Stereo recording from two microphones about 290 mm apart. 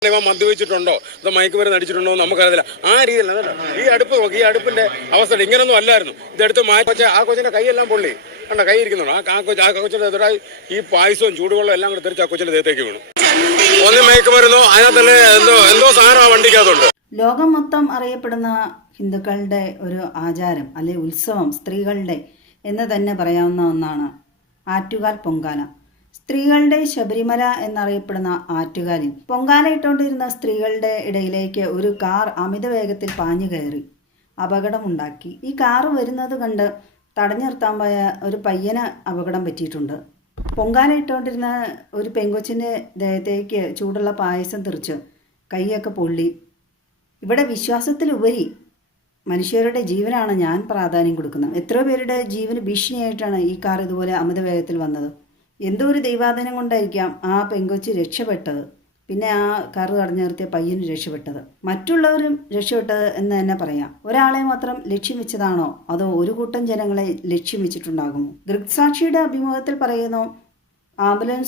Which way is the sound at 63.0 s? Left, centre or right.
Left.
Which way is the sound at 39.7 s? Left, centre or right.
Left.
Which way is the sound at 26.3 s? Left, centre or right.
Left.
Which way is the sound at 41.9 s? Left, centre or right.
Left.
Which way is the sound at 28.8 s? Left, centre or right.
Left.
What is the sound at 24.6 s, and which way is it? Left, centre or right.
Speech, left.